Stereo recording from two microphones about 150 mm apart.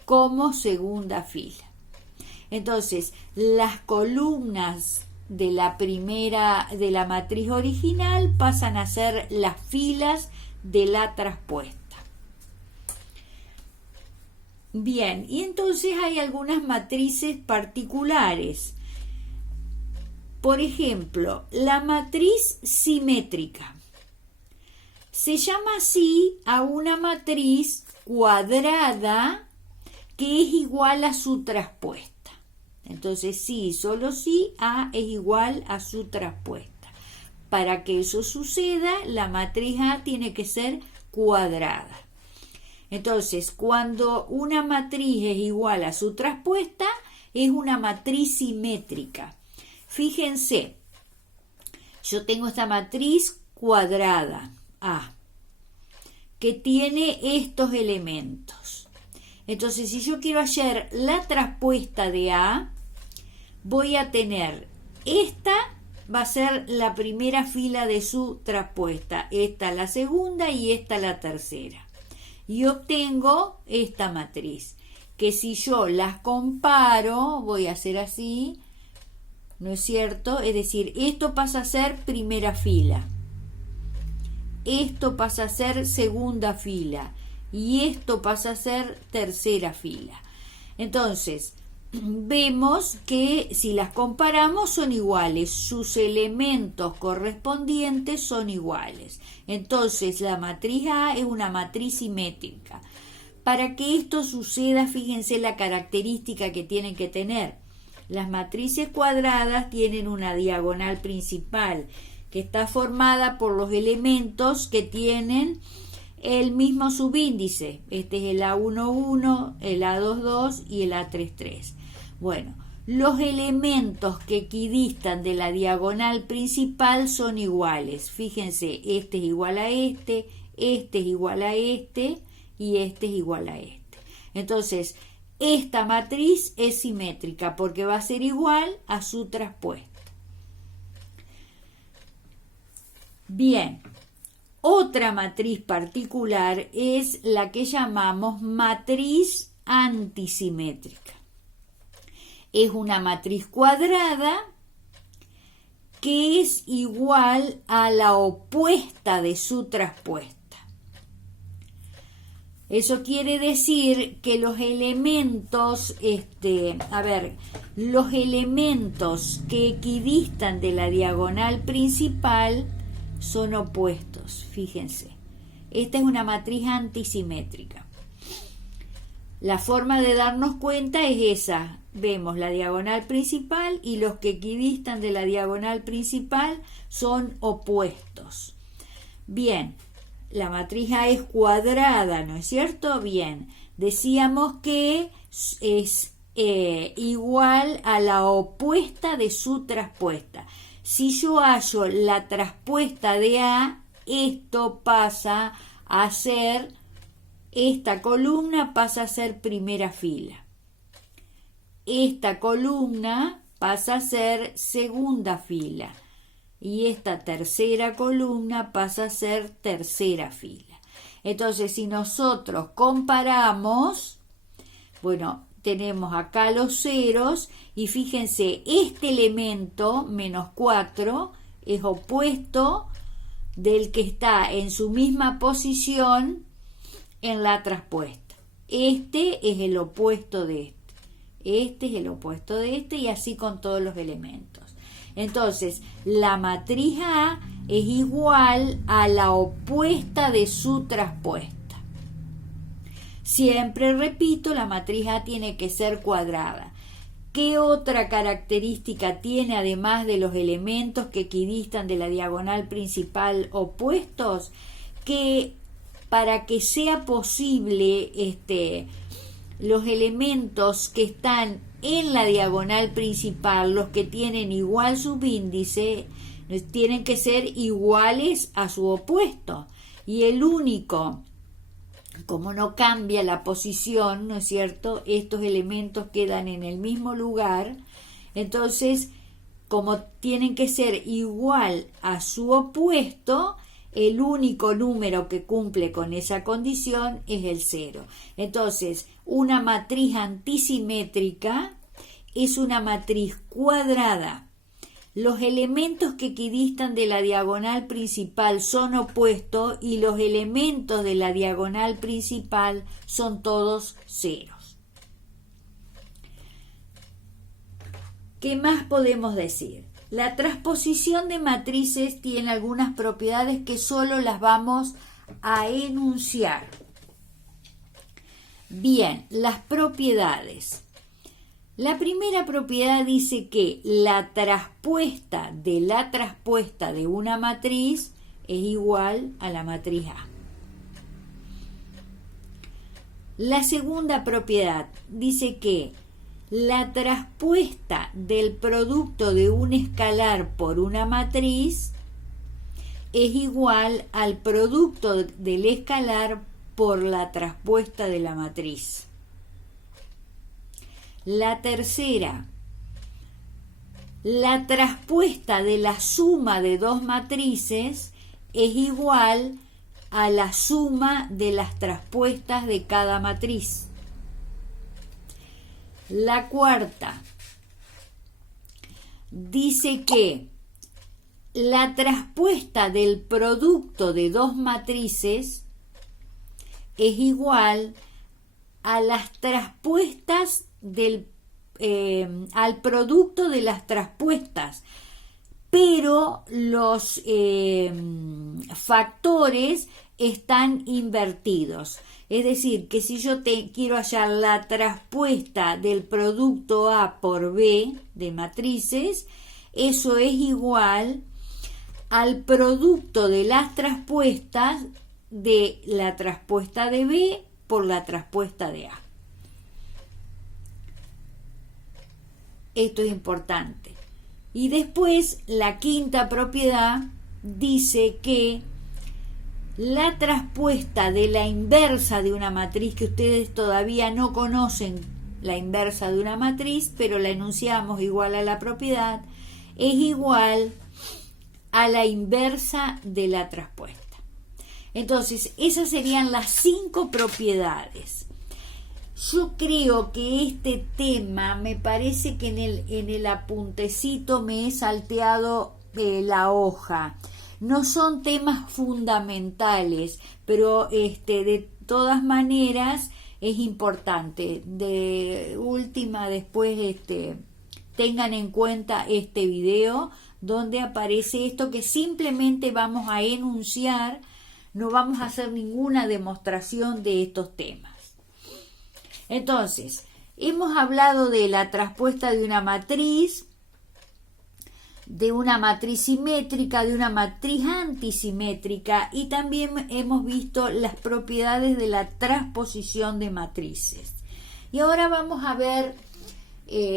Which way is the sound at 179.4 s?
45° right (ahead or behind).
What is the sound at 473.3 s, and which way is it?
Speech, 35° right (ahead or behind).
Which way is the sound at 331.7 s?
40° right (ahead or behind).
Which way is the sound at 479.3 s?
35° right (ahead or behind).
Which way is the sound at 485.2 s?
25° right (ahead or behind).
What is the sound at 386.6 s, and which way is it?
Speech, 45° right (ahead or behind).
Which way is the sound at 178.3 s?
45° right (ahead or behind).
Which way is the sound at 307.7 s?
40° right (ahead or behind).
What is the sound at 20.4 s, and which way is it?
A woman's voice, 45° right (ahead or behind).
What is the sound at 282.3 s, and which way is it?
Speech, 45° right (ahead or behind).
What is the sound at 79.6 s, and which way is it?
A woman's voice, 35° right (ahead or behind).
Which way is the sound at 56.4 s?
45° right (ahead or behind).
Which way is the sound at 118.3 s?
40° right (ahead or behind).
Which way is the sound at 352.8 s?
40° right (ahead or behind).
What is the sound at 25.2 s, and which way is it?
Speech, 45° right (ahead or behind).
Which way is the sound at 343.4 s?
45° right (ahead or behind).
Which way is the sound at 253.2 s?
45° right (ahead or behind).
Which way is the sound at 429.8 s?
45° right (ahead or behind).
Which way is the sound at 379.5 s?
40° right (ahead or behind).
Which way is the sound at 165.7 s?
40° right (ahead or behind).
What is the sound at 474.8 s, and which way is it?
A woman's voice, 20° right (ahead or behind).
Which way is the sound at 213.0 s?
40° right (ahead or behind).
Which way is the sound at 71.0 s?
45° right (ahead or behind).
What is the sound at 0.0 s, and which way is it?
A woman's voice, 40° right (ahead or behind).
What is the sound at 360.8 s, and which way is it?
Speech, 45° right (ahead or behind).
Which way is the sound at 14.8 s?
40° right (ahead or behind).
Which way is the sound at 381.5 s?
45° right (ahead or behind).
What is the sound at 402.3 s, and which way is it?
A woman's voice, 40° right (ahead or behind).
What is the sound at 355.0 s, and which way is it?
A woman's voice, 45° right (ahead or behind).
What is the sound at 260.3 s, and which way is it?
A woman's voice, 40° right (ahead or behind).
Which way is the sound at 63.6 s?
45° right (ahead or behind).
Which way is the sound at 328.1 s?
35° right (ahead or behind).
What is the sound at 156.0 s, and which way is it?
Speech, 40° right (ahead or behind).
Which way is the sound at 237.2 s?
40° right (ahead or behind).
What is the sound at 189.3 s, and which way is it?
A woman's voice, 40° right (ahead or behind).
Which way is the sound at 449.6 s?
30° right (ahead or behind).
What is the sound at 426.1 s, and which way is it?
A woman's voice, 40° right (ahead or behind).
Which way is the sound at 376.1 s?
40° right (ahead or behind).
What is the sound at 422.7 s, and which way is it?
A woman's voice, 40° right (ahead or behind).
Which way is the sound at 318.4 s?
40° right (ahead or behind).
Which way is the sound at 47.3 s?
45° right (ahead or behind).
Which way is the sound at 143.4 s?
40° right (ahead or behind).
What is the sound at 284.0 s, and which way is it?
A woman's voice, 40° right (ahead or behind).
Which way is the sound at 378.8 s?
40° right (ahead or behind).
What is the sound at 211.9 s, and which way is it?
Speech, 40° right (ahead or behind).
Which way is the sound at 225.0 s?
40° right (ahead or behind).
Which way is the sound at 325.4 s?
10° right (ahead or behind).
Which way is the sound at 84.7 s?
40° right (ahead or behind).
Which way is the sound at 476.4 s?
15° right (ahead or behind).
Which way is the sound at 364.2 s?
45° right (ahead or behind).